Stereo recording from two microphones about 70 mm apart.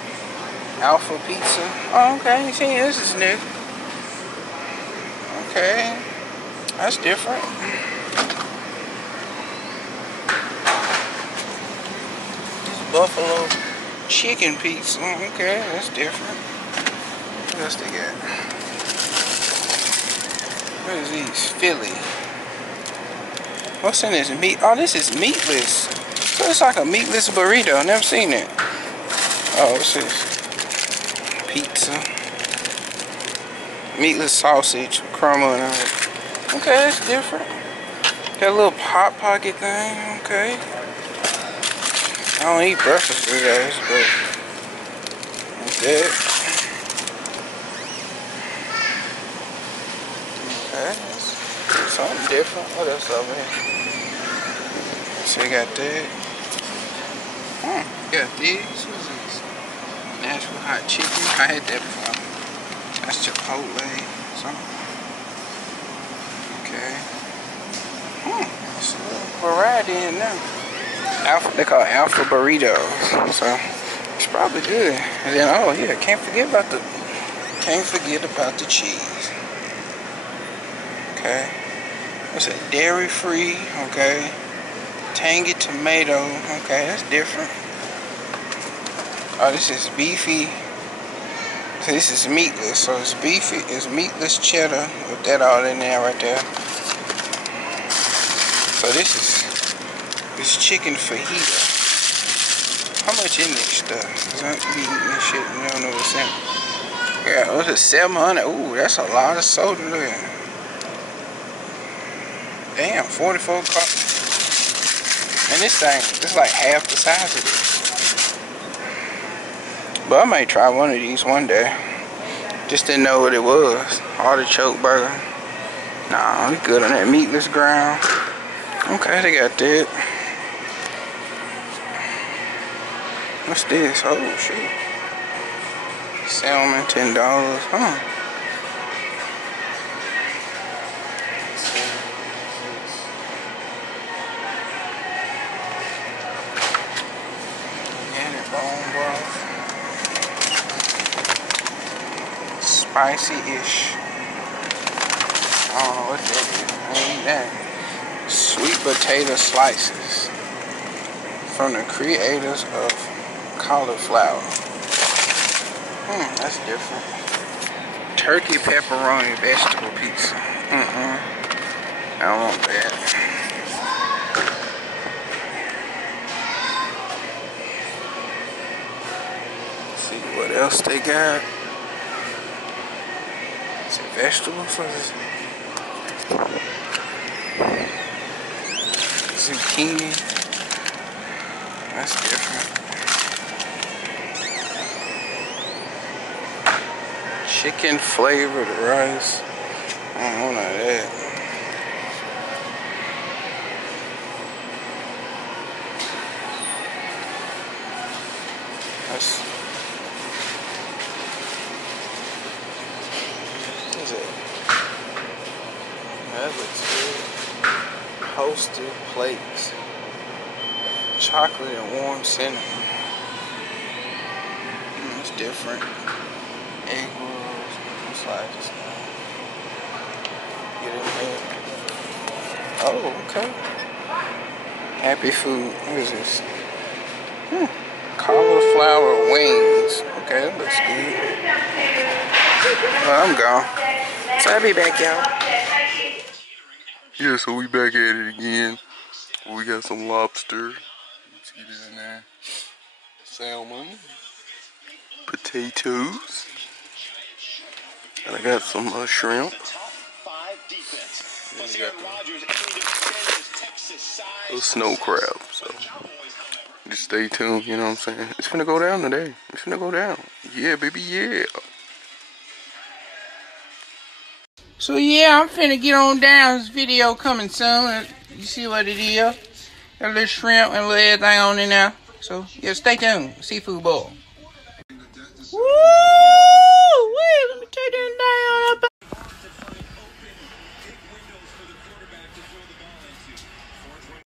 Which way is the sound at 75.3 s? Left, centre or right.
Centre.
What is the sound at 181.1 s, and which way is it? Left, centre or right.
Train, right.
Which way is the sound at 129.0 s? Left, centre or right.
Centre.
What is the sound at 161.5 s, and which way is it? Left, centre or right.
Speech, centre.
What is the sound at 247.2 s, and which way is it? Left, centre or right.
Speech, left.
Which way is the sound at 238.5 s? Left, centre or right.
Right.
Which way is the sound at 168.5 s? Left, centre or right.
Right.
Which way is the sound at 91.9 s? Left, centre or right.
Centre.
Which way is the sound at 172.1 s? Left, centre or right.
Right.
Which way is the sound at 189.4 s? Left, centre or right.
Centre.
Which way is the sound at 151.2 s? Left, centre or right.
Centre.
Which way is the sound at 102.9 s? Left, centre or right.
Centre.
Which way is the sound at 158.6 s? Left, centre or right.
Centre.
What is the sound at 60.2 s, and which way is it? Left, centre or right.
Vehicle, centre.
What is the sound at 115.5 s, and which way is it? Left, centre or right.
Speech, centre.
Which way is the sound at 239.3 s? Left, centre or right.
Right.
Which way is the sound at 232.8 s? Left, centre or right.
Right.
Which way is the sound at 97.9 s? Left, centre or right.
Centre.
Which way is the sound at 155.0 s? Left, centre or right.
Centre.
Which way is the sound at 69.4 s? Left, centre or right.
Centre.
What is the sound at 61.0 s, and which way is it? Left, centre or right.
Speech, centre.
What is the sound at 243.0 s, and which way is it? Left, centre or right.
Speech, right.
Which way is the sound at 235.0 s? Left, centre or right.
Right.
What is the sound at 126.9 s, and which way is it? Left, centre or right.
Speech, right.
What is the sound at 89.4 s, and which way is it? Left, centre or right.
Speech, centre.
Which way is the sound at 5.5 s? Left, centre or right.
Centre.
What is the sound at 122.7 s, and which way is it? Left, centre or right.
Speech, centre.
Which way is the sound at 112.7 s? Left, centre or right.
Centre.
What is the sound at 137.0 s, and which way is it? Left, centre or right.
Speech, right.